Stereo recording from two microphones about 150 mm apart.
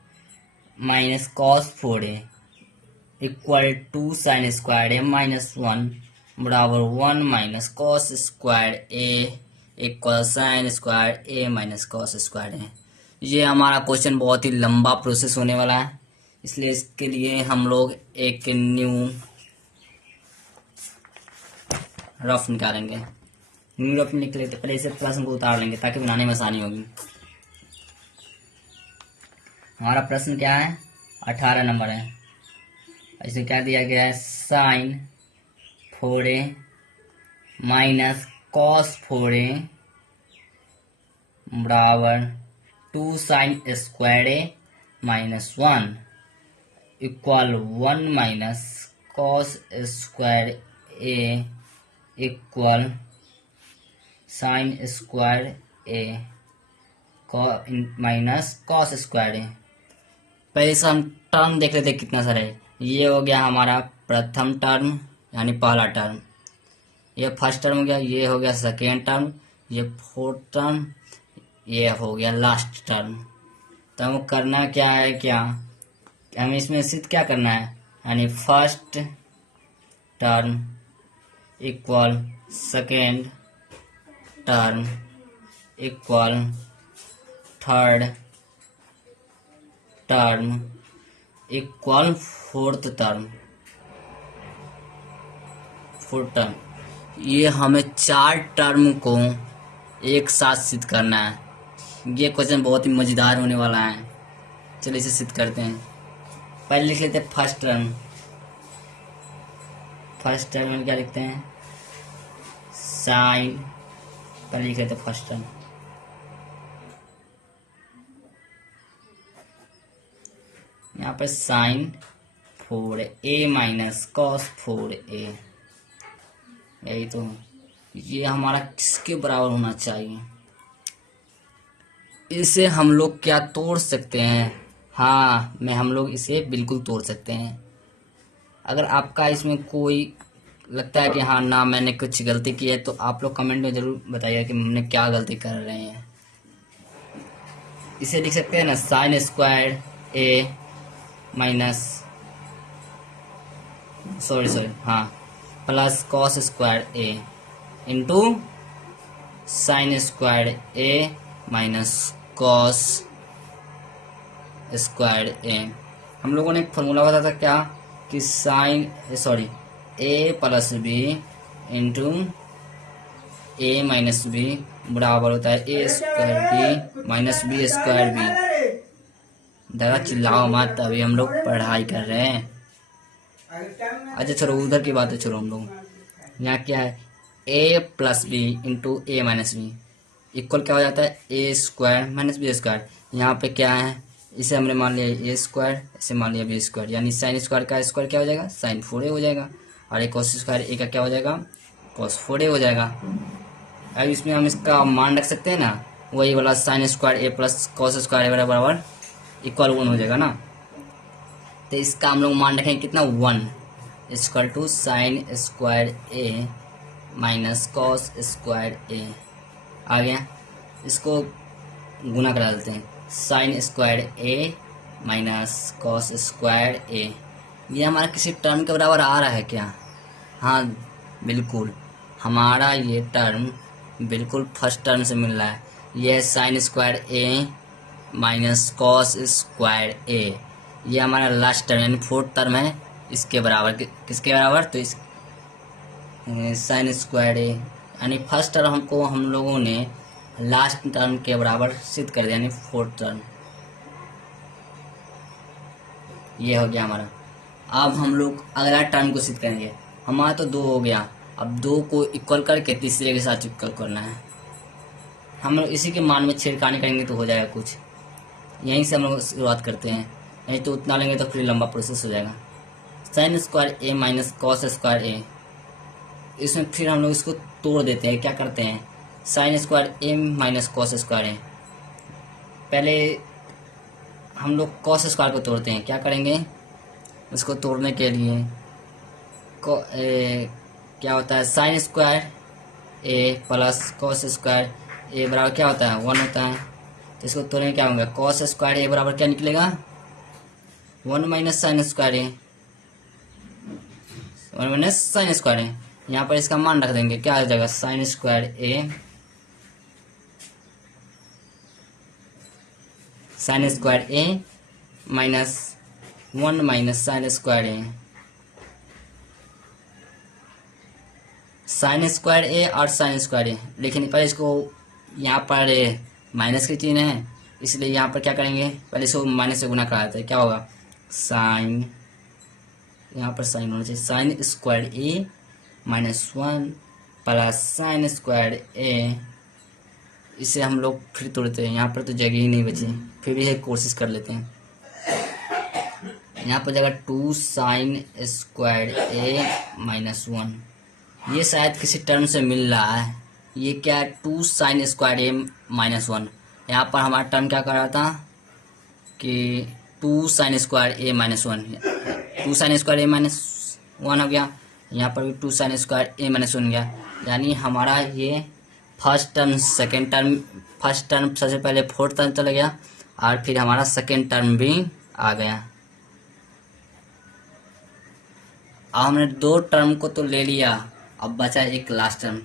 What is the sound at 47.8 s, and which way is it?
Speech, 85° right.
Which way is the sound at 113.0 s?
50° right (ahead or behind).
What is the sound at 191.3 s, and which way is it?
Speech, 35° right (ahead or behind).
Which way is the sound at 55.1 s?
90° right.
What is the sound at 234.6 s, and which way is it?
Speech, 30° right (ahead or behind).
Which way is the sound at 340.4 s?
35° right (ahead or behind).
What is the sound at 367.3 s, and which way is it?
A man's voice, 35° right (ahead or behind).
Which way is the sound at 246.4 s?
35° right (ahead or behind).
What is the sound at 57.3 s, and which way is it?
Speech, 80° right.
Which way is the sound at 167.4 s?
40° right (ahead or behind).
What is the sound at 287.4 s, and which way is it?
Speech, 30° right (ahead or behind).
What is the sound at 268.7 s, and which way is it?
Speech, 40° right (ahead or behind).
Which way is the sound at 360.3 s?
25° right (ahead or behind).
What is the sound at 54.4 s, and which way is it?
Speech, 70° right (ahead or behind).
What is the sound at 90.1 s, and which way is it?
Speech, 50° right (ahead or behind).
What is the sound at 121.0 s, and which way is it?
Speech, 50° right (ahead or behind).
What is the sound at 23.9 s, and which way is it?
Speech, 45° right (ahead or behind).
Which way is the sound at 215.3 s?
40° right (ahead or behind).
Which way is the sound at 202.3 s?
35° right (ahead or behind).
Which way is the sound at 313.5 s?
40° right (ahead or behind).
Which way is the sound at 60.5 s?
30° right (ahead or behind).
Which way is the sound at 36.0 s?
70° right (ahead or behind).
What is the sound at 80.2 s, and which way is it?
Speech, 50° right (ahead or behind).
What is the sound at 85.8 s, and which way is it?
Speech, 50° right (ahead or behind).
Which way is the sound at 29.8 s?
70° right (ahead or behind).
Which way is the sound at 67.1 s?
40° right (ahead or behind).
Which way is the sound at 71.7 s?
40° right (ahead or behind).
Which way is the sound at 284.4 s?
45° right (ahead or behind).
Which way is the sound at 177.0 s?
40° right (ahead or behind).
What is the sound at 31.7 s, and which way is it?
Speech, 75° right (ahead or behind).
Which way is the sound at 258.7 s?
30° right (ahead or behind).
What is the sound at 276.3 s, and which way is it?
Speech, 40° right (ahead or behind).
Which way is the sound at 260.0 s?
45° right (ahead or behind).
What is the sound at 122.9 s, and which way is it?
Speech, 50° right (ahead or behind).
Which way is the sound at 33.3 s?
70° right (ahead or behind).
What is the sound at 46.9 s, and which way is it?
Speech, 75° right (ahead or behind).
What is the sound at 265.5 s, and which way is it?
Speech, 45° right (ahead or behind).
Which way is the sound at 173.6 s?
40° right (ahead or behind).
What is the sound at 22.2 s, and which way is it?
Speech, 40° right (ahead or behind).